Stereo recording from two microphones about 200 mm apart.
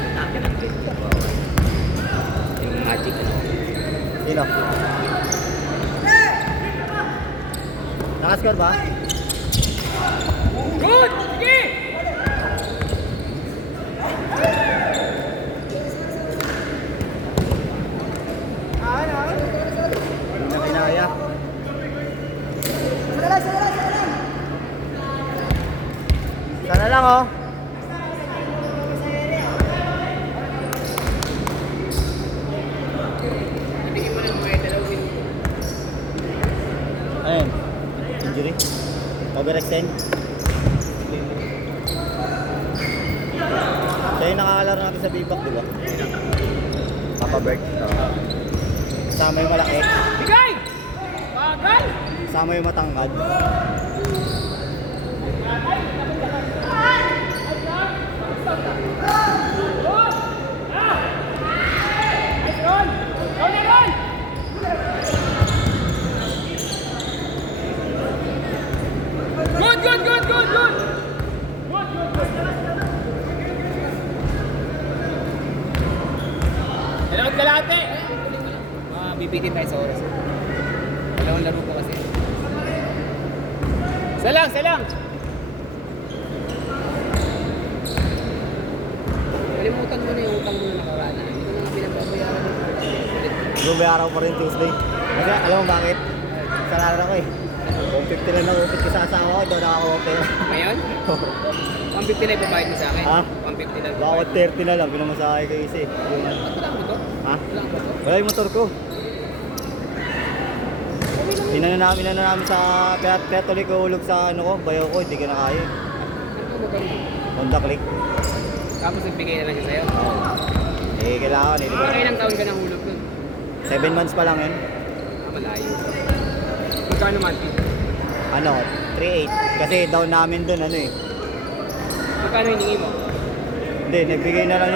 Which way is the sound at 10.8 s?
55° left (ahead or behind).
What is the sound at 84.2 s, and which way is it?
Speech, 35° right (ahead or behind).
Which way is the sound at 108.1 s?
35° right (ahead or behind).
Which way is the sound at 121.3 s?
35° right (ahead or behind).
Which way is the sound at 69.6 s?
65° right (ahead or behind).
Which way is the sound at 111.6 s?
35° right (ahead or behind).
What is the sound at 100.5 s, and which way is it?
Speech, 55° right (ahead or behind).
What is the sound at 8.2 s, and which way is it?
Speech, 50° left (ahead or behind).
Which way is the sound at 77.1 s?
20° right (ahead or behind).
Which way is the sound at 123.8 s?
35° right (ahead or behind).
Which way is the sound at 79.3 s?
35° right (ahead or behind).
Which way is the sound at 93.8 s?
30° right (ahead or behind).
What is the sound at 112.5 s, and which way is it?
Speech, 35° right (ahead or behind).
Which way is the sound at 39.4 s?
35° right (ahead or behind).